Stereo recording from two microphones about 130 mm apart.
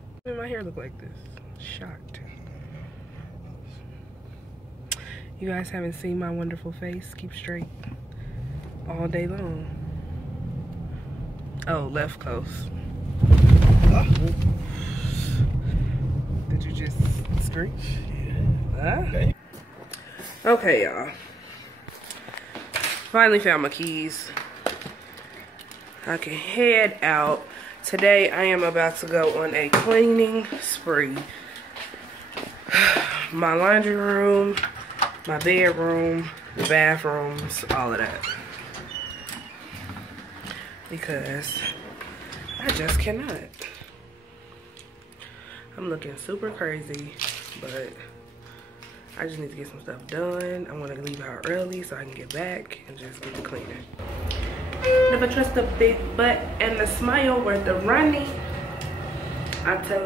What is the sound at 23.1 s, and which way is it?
Speech, 10° left (ahead or behind).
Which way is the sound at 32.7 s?
Centre (ahead or behind).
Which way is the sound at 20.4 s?
25° left (ahead or behind).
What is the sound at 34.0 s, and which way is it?
Speech, centre (ahead or behind).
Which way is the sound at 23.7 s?
25° left (ahead or behind).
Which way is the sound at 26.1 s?
10° left (ahead or behind).